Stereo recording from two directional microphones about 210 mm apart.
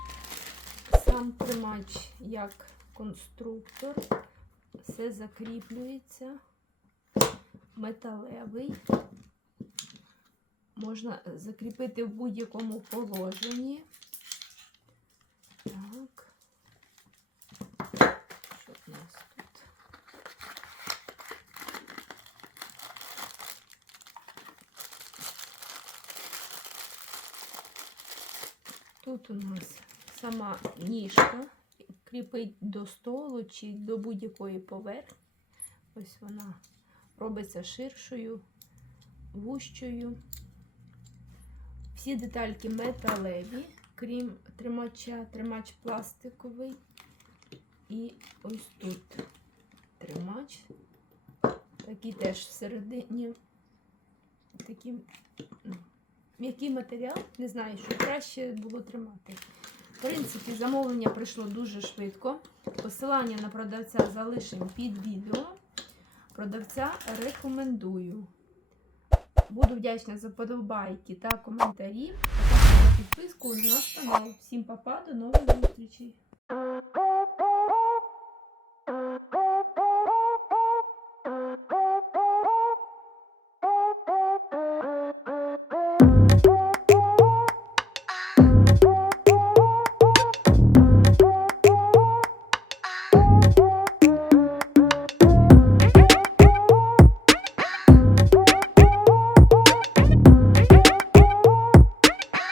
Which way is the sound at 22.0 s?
10° right (ahead or behind).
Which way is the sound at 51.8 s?
25° right (ahead or behind).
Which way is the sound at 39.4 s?
25° right (ahead or behind).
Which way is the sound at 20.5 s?
10° right (ahead or behind).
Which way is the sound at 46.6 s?
30° right (ahead or behind).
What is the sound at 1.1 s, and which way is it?
Speech, 25° right (ahead or behind).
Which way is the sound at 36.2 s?
25° right (ahead or behind).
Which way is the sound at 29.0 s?
30° right (ahead or behind).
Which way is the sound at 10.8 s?
20° right (ahead or behind).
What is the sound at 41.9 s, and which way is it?
A woman's voice, 30° right (ahead or behind).